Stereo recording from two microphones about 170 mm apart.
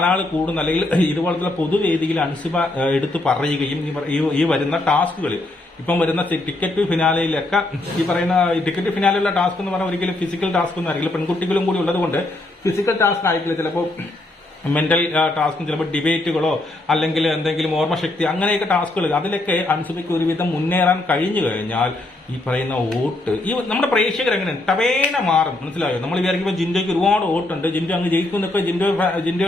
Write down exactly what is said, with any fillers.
ആൾ കൂടുന്ന അല്ലെങ്കിൽ ഇതുപോലത്തെ പൊതുവേദിയിൽ അൻസിബ എടുത്തു പറയുകയും ഈ വരുന്ന ടാസ്കുകൾ ഇപ്പം വരുന്ന ടിക്കറ്റ് ഫിനാലയിലൊക്കെ ഈ പറയുന്ന ടിക്കറ്റ് ഫിനാലയിലുള്ള ടാസ്ക് എന്ന് പറഞ്ഞാൽ ഒരിക്കലും ഫിസിക്കൽ ടാസ്ക് ഒന്നും ആയിരിക്കില്ല. പെൺകുട്ടികളും കൂടി ഉള്ളത് കൊണ്ട് ഫിസിക്കൽ ടാസ്ക് ആയിരിക്കില്ല. ചിലപ്പോൾ മെന്റൽ ടാസ്കും ചിലപ്പോൾ ഡിബേറ്റുകളോ അല്ലെങ്കിൽ എന്തെങ്കിലും ഓർമ്മശക്തി അങ്ങനെയൊക്കെ ടാസ്കുകൾ അതിലൊക്കെ അൻസിബയ്ക്ക് ഒരുവിധം മുന്നേറാൻ കഴിഞ്ഞു കഴിഞ്ഞാൽ ഈ പറയുന്ന വോട്ട് ഈ നമ്മുടെ പ്രേക്ഷകർ എങ്ങനെയാണ് ടവേന മാറും. മനസ്സിലായോ? നമ്മൾ വിചാരിക്കുമ്പോൾ ജിൻഡോയ്ക്ക് ഒരുപാട് വോട്ടുണ്ട്, ജിൻഡോ അങ്ങ് ജയിക്കുന്നൊക്കെ ജിൻഡോ ജിൻഡോ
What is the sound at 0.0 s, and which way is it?
A man's voice, 10° left (ahead or behind).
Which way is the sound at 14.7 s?
10° left (ahead or behind).